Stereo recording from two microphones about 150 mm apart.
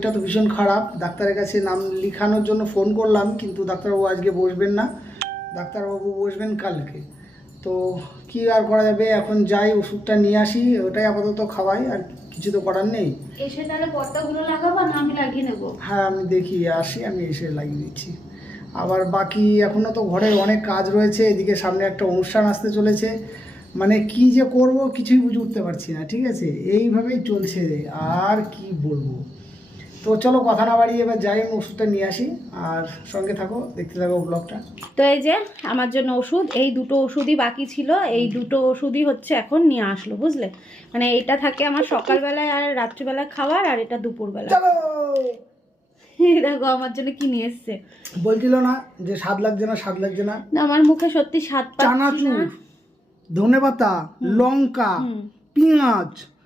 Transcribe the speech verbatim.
এটা তো ভীষণ খারাপ। ডাক্তারের কাছে নাম লেখানোর জন্য ফোন করলাম, কিন্তু ডাক্তারবাবু আজকে বসবেন না, ডাক্তারবাবু বসবেন কালকে। তো কি আর করা যাবে, এখন যাই ওষুধটা নিয়ে আসি, ওটাই আপাতত খাওয়াই, আর কিছু তো করার নেই। এসে তাহলে পর্দাগুলো লাগাবা না আমি লাগিয়ে নেব? হ্যাঁ আমি দেখি আসি, আমি এসে লাগিয়ে দিচ্ছি। আবার বাকি এখনও তো ঘরে অনেক কাজ রয়েছে, এদিকে সামনে একটা অনুষ্ঠান আসতে চলেছে, মানে কি যে করব কিছুই বুঝে উঠতে পারছি না। ঠিক আছে, এইভাবেই চলছে, আর কি বলবো। তো চলো কথা না বাড়িয়ে এবার যাই, আমি ওষুধটা নিয়ে আসি, আর সঙ্গে থাকো, দেখতে থাকো ব্লগটা। তো এই যে আমার জন্য ওষুধ, এই দুটো ওষুধই বাকি ছিল, এই দুটো ওষুধই হচ্ছে এখন নিয়ে আসলো, বুঝলে। মানে এটা থাকে আমার সকালবেলায় আর রাত্রিবেলায় খাওয়ার, আর এটা দুপুরবেলা। দেখো আমার জন্য কি নিয়ে এসছে। বলছিল না যে স্বাদ লাগছে না, স্বাদ লাগছে না, আমার মুখে সত্যি স্বাদ পাচ্ছি না। ধনেপাতা, লঙ্কা, পেঁয়াজ,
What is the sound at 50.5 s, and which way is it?
A woman's voice, 20° left (ahead or behind).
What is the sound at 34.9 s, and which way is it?
Speech, 10° left (ahead or behind).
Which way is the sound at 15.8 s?
10° left (ahead or behind).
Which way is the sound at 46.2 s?
10° left (ahead or behind).